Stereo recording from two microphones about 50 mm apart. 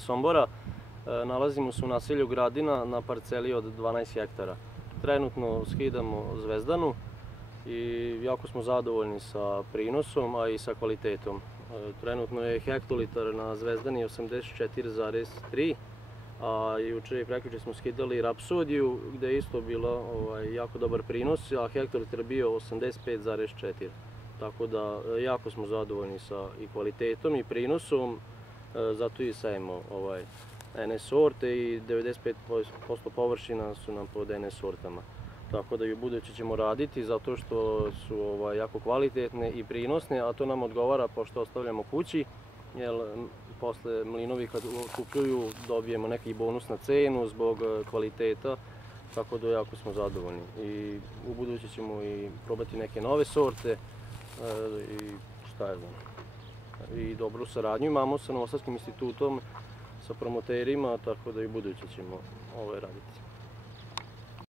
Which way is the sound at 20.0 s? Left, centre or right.
Centre.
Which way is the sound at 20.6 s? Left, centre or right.
Centre.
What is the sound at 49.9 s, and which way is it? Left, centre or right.
Speech, left.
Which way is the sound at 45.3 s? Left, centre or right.
Right.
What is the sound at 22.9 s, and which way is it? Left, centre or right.
Speech, centre.